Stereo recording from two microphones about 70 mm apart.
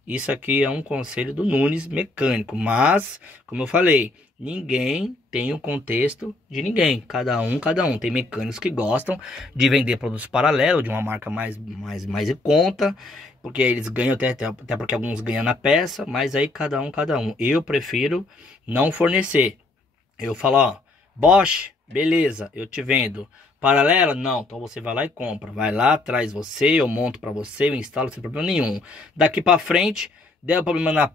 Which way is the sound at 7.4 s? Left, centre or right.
Centre.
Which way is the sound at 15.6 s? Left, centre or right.
Centre.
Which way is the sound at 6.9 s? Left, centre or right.
Centre.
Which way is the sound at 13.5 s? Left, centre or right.
Centre.